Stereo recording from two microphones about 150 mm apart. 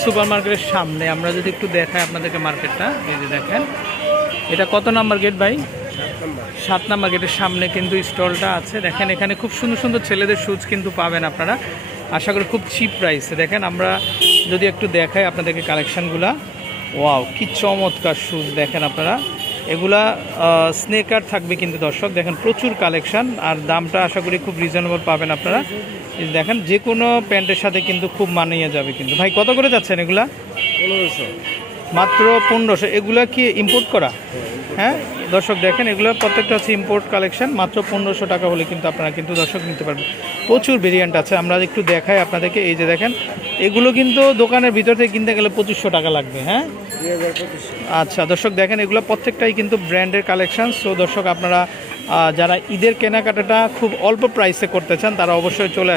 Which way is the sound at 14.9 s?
25° left (ahead or behind).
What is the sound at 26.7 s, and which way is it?
Speech, 25° left (ahead or behind).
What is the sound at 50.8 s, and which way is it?
Speech, 35° left (ahead or behind).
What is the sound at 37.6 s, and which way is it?
Speech, 35° left (ahead or behind).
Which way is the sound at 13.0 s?
20° left (ahead or behind).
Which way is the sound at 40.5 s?
30° left (ahead or behind).